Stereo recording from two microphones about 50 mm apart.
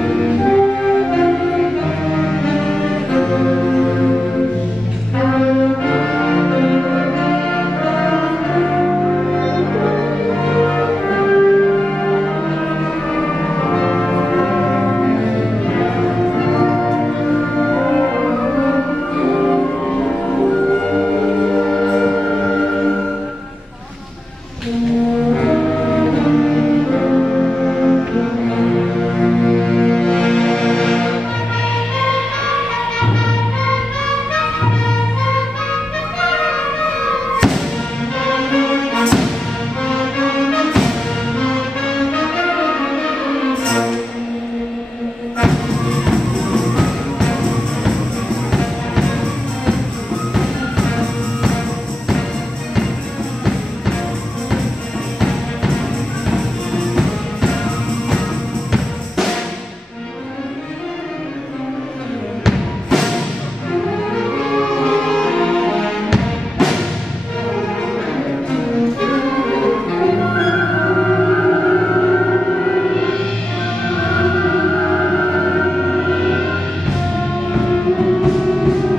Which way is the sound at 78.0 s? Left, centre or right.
Centre.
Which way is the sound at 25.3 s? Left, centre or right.
Centre.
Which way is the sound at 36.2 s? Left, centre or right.
Centre.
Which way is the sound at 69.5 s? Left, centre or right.
Centre.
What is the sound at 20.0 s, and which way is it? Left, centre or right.
Music, centre.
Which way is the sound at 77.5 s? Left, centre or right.
Centre.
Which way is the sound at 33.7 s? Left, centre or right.
Centre.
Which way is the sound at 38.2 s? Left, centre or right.
Centre.